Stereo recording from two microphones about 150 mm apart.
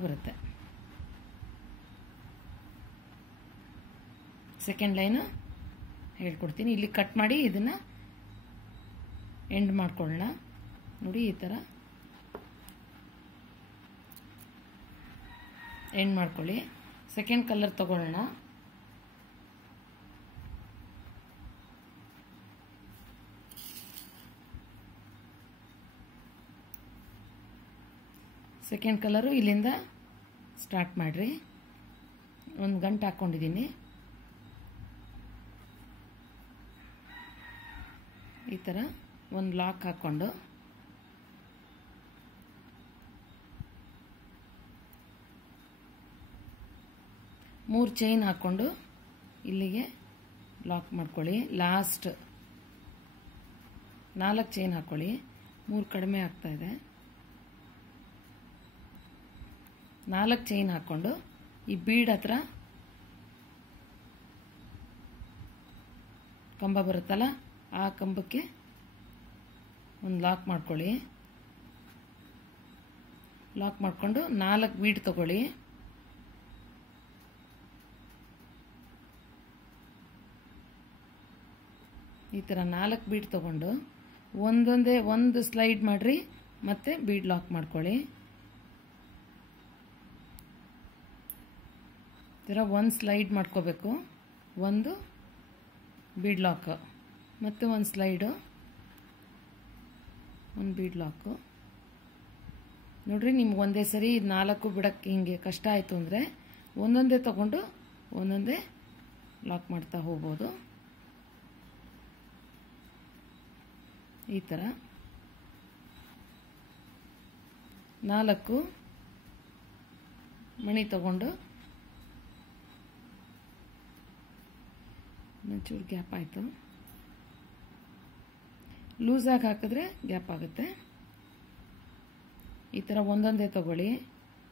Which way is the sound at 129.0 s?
60° left (ahead or behind).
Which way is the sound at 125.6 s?
60° left (ahead or behind).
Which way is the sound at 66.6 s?
60° left (ahead or behind).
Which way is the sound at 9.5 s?
60° left (ahead or behind).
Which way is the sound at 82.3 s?
65° left (ahead or behind).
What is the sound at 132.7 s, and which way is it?
A woman's voice, 60° left (ahead or behind).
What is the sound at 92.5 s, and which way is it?
A woman's voice, 60° left (ahead or behind).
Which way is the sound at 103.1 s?
60° left (ahead or behind).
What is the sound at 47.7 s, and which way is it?
Speech, 60° left (ahead or behind).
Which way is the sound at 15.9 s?
60° left (ahead or behind).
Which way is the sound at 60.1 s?
60° left (ahead or behind).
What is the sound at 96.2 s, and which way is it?
A woman's voice, 60° left (ahead or behind).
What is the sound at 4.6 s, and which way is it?
A woman's voice, 60° left (ahead or behind).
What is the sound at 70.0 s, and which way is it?
Speech, 60° left (ahead or behind).